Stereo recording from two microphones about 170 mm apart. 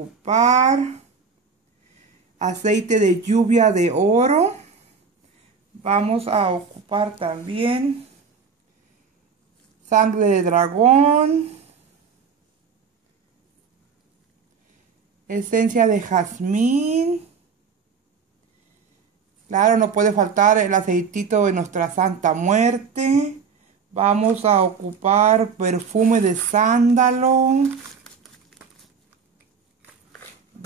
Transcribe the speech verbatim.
ocupar aceite de lluvia de oro. Vamos a ocupar también sangre de dragón, esencia de jazmín. Claro, no puede faltar el aceitito de nuestra Santa Muerte. Vamos a ocupar perfume de sándalo.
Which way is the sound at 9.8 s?
45° right (ahead or behind).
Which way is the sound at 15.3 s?
50° right (ahead or behind).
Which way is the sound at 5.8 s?
35° right (ahead or behind).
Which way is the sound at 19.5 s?
50° right (ahead or behind).